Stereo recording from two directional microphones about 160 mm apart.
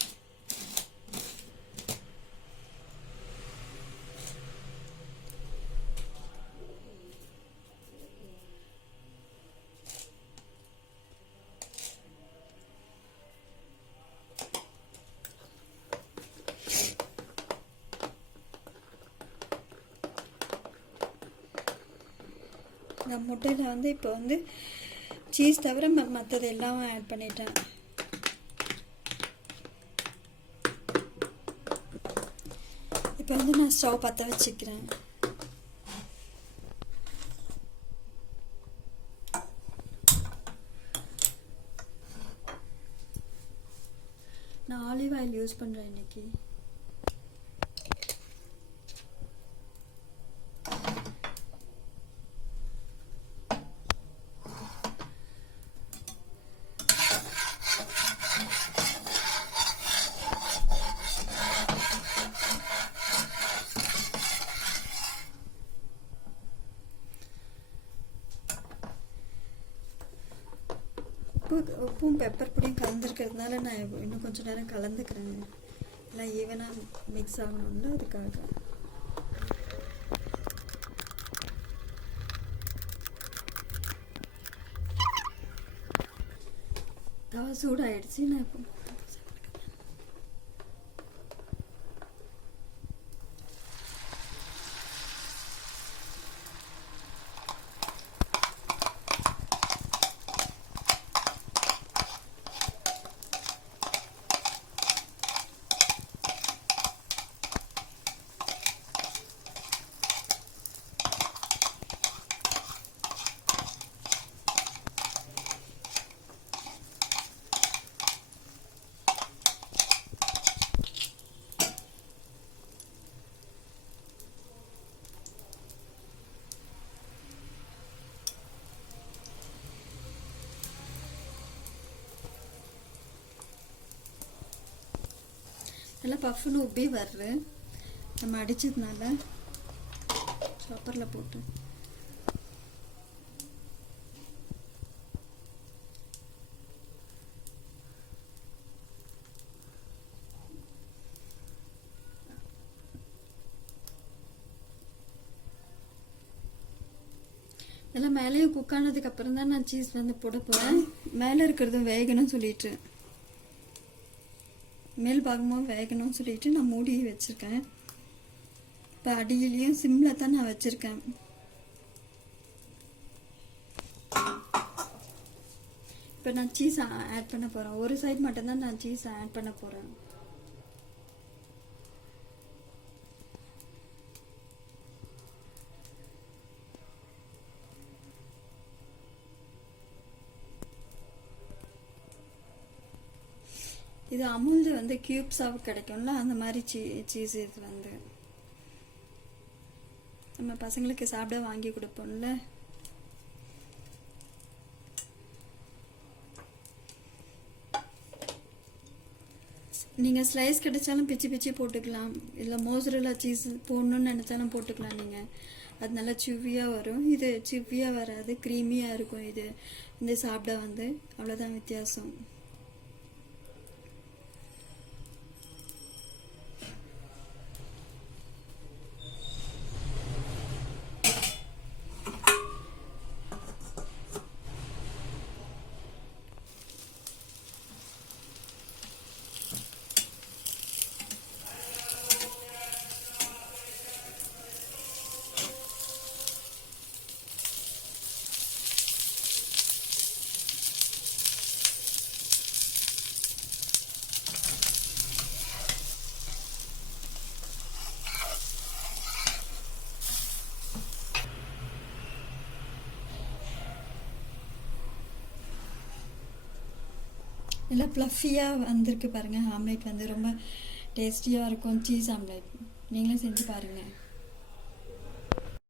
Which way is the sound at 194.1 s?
90° right.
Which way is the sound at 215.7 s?
90° right.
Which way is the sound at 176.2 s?
90° right.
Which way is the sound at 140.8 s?
90° right.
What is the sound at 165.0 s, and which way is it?
A woman's voice, 90° right.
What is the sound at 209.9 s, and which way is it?
A woman's voice, 85° right.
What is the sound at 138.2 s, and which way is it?
Speech, 90° right.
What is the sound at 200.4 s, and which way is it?
A woman's voice, 85° right.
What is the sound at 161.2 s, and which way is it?
A woman's voice, 90° right.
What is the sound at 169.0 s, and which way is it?
A woman's voice, 75° right (ahead or behind).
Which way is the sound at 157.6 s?
90° right.